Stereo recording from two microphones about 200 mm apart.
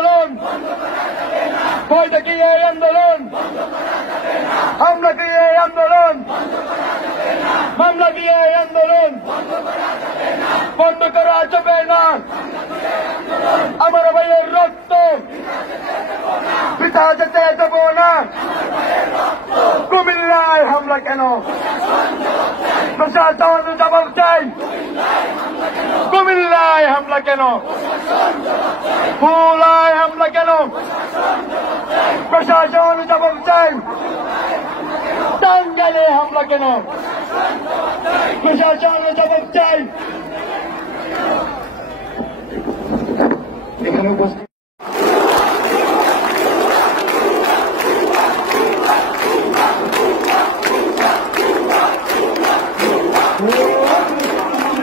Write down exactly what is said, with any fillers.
বৈধ কি এই আন্দোলন, হামলা কি এই আন্দোলন, মামলা কি এই আন্দোলন বন্ধ করা যাবে না। আমার ভাইয়ের রক্ত বৃথা যেতে দেব না। কুমিল্লায় হামলা কেন, প্রশাসন জবাব চাই। কুমিল্লায় হামলা কেন, ভোলায় হামলা কেন, প্রশাসন জবাব চাই। টাঙ্গাইলে হামলা কেন, প্রশাসন জবাব চাই। এখানে উপস্থিত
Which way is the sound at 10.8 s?
30° left (ahead or behind).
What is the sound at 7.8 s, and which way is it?
A man's voice, 35° left (ahead or behind).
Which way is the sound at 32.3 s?
10° left (ahead or behind).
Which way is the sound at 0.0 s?
25° left (ahead or behind).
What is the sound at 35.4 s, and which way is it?
Speech, 25° left (ahead or behind).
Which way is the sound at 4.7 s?
15° left (ahead or behind).